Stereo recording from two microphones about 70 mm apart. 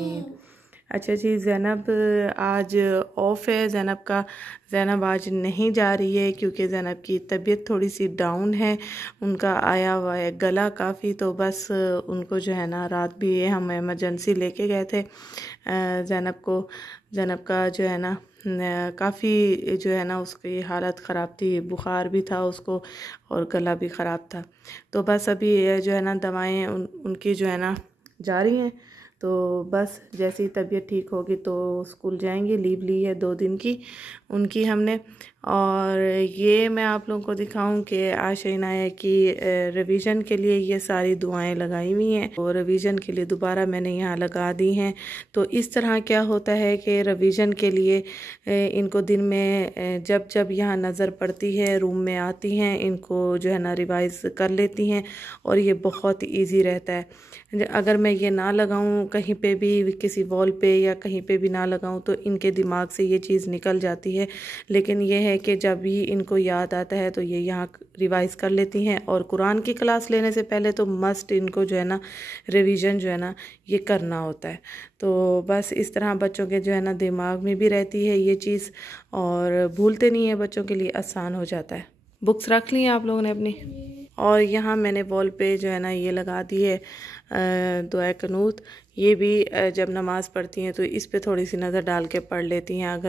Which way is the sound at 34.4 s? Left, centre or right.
Centre.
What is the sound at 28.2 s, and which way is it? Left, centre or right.
Speech, right.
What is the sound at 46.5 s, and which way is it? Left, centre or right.
Speech, left.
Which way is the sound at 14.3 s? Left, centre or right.
Left.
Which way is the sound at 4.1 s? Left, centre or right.
Centre.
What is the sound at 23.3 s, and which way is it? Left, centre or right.
Speech, left.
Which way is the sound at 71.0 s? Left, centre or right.
Left.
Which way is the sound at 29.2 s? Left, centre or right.
Right.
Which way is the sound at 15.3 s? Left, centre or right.
Left.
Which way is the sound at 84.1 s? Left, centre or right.
Left.